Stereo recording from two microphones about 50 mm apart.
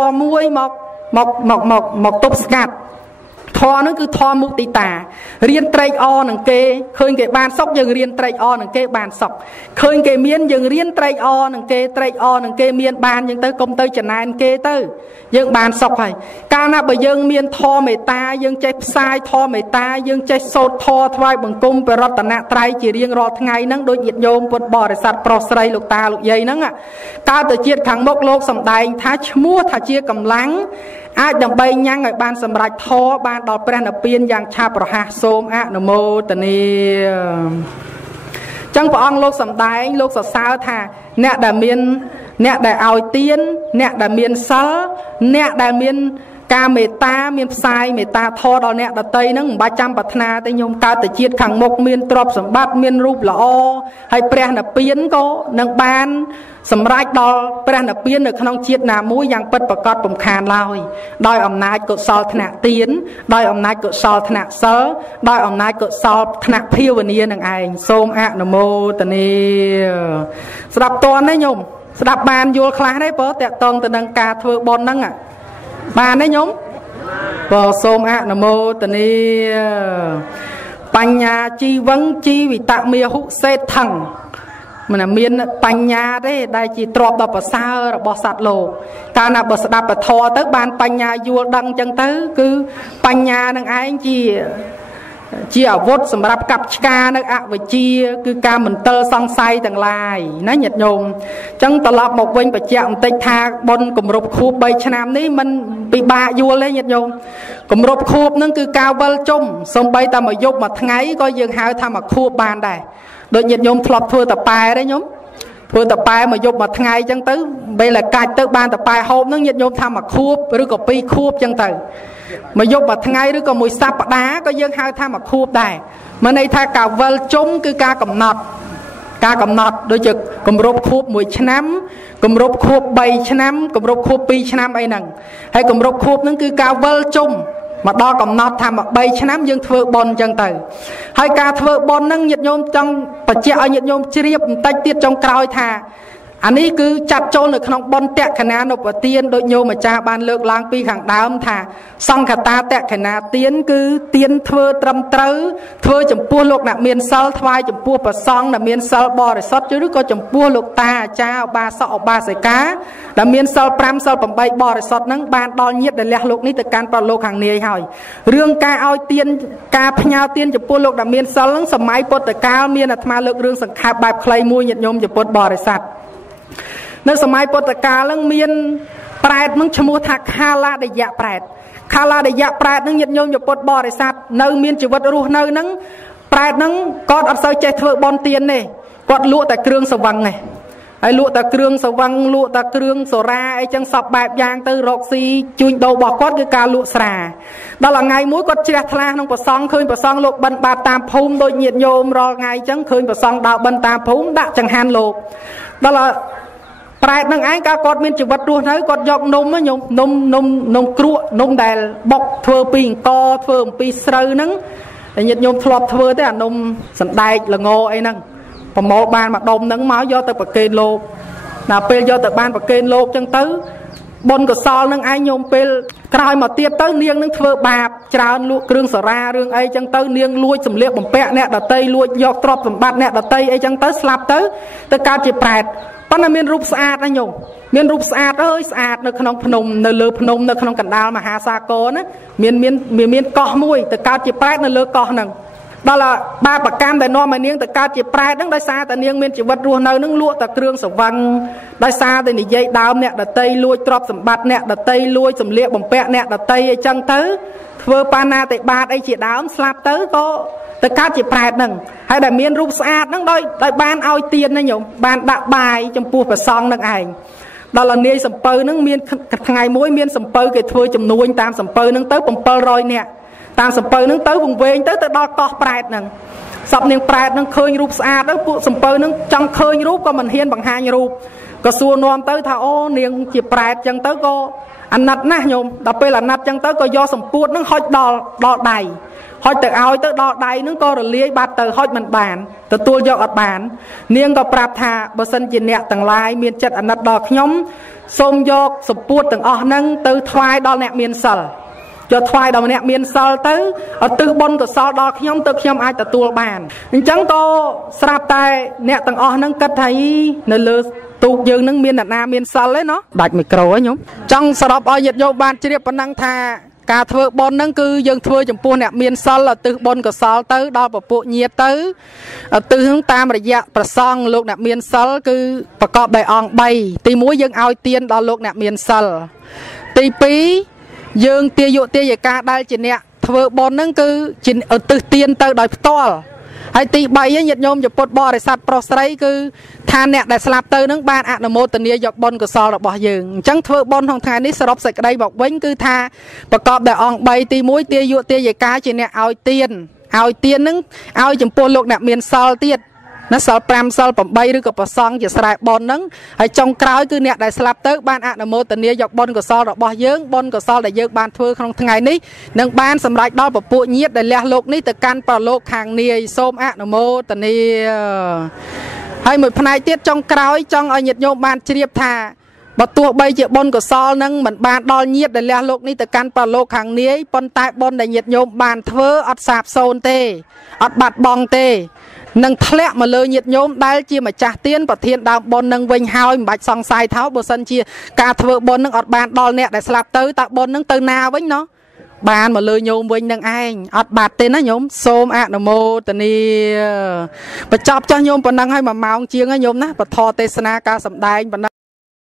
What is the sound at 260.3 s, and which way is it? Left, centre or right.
A man's voice, left.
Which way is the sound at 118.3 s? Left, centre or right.
Centre.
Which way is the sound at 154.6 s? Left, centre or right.
Left.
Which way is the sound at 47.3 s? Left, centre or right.
Left.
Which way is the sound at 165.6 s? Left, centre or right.
Left.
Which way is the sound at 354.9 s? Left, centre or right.
Centre.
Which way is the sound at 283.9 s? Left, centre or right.
Left.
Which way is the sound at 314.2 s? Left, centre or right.
Centre.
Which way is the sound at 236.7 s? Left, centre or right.
Left.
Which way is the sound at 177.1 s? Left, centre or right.
Left.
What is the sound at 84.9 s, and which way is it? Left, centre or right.
A woman's voice, left.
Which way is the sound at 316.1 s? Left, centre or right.
Right.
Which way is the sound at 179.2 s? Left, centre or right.
Left.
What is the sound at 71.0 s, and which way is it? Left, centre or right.
A man's voice, left.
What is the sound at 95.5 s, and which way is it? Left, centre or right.
A woman's voice, left.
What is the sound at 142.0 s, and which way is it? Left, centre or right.
A man's voice, centre.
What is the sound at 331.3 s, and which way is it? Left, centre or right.
A man's voice, centre.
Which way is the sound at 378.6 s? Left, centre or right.
Centre.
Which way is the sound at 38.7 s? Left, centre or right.
Left.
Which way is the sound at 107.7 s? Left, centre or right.
Centre.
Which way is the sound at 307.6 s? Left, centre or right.
Left.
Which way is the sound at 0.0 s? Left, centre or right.
Left.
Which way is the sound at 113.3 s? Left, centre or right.
Left.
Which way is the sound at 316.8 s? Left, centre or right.
Centre.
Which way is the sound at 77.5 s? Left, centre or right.
Left.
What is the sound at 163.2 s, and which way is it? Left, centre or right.
A man's voice, left.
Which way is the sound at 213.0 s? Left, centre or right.
Left.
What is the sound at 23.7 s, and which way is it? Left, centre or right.
A man's voice, left.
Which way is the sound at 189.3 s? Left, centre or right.
Left.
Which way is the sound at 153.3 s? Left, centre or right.
Left.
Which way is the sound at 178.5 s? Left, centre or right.
Left.